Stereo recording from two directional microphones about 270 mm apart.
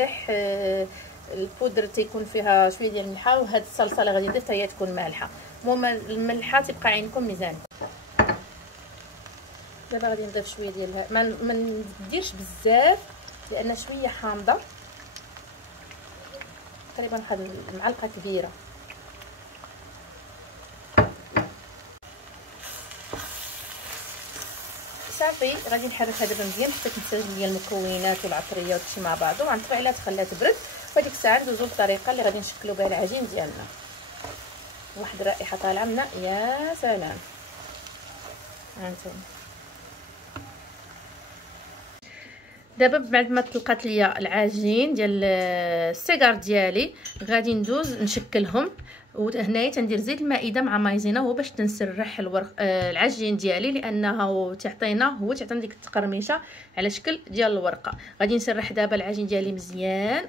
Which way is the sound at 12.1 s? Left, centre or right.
Centre.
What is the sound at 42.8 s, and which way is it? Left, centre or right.
A woman's voice, centre.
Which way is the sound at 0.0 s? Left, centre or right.
Centre.